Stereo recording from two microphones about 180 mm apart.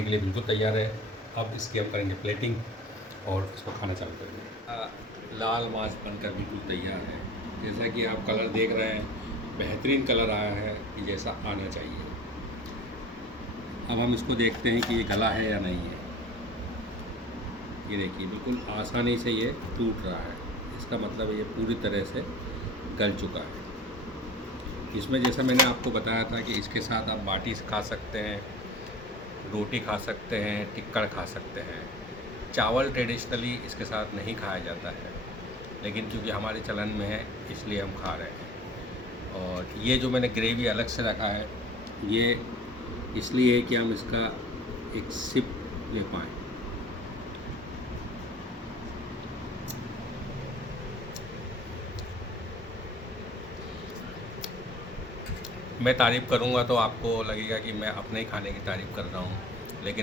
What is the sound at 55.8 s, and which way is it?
Speech, 5° right (ahead or behind).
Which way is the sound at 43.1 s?
90° right.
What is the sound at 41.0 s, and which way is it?
Speech, 25° right (ahead or behind).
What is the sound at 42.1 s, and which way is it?
Speech, 80° right.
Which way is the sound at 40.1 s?
5° right (ahead or behind).